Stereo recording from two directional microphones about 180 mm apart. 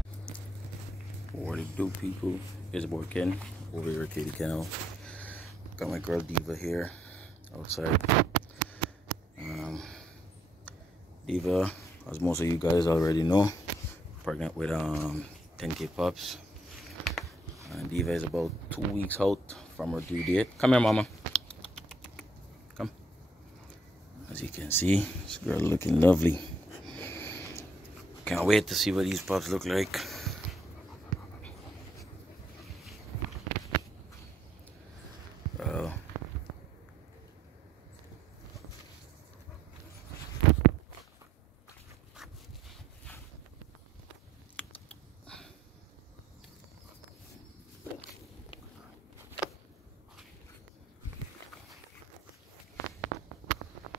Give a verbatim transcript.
What it do, people? It's your boy Ken over here at Katie Kennel. Got my girl Diva here outside. Um, Diva, as most of you guys already know, pregnant with um ten K pups. And Diva is about two weeks out from her due date. Come here, mama. Come. As you can see, this girl looking lovely. Can't wait to see what these pups look like. Well,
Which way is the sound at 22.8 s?
Centre (ahead or behind).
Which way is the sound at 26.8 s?
10° left (ahead or behind).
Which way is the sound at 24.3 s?
10° left (ahead or behind).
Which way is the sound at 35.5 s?
5° left (ahead or behind).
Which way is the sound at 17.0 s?
Centre (ahead or behind).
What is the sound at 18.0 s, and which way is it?
Speech, centre (ahead or behind).